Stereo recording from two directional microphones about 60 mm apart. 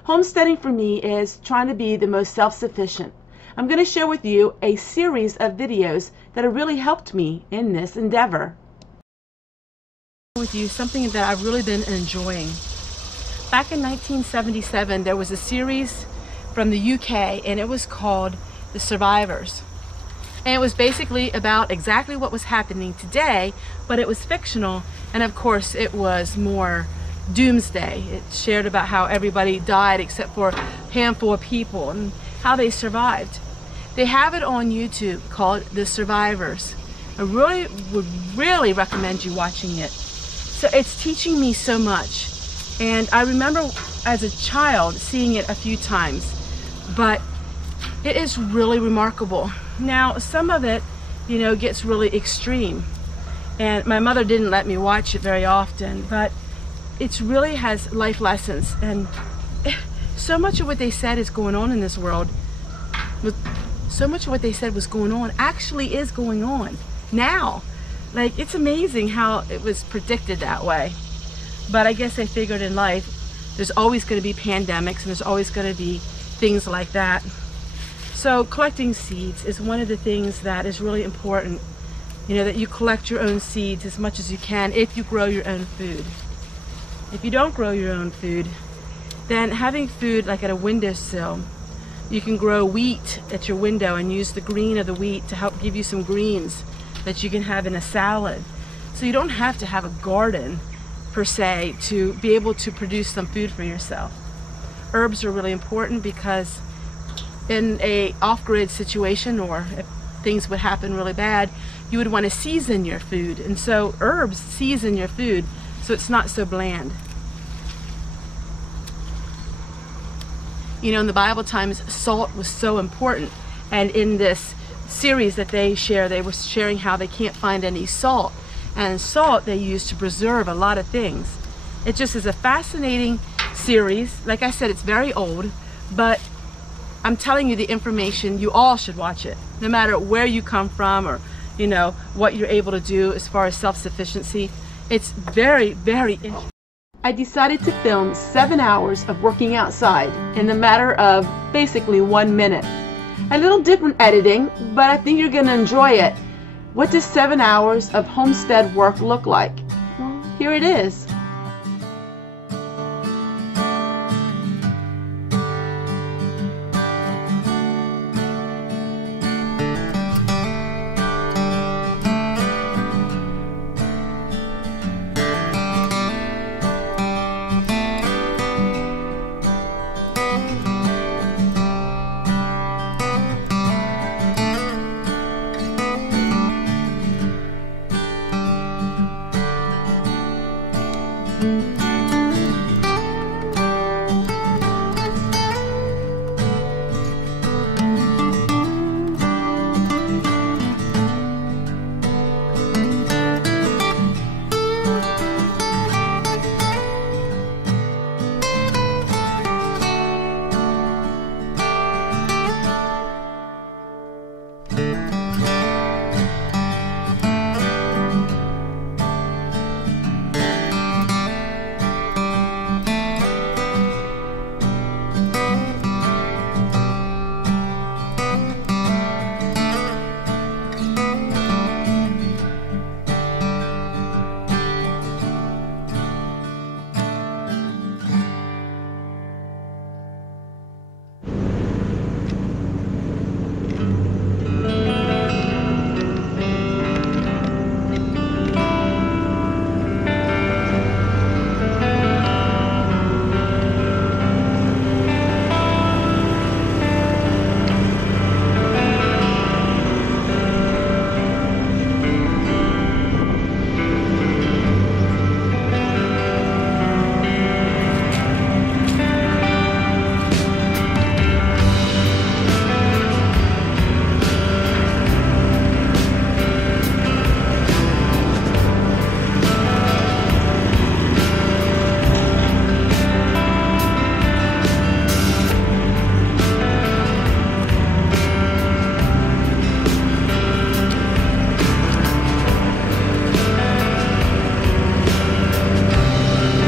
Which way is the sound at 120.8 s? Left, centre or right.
Centre.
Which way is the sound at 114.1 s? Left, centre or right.
Centre.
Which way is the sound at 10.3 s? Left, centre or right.
Left.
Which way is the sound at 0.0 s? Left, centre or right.
Left.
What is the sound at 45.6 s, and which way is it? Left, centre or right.
Speech, centre.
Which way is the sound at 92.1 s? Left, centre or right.
Centre.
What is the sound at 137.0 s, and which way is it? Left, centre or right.
Speech, centre.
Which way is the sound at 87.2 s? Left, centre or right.
Centre.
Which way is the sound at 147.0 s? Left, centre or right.
Left.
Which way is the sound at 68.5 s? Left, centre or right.
Centre.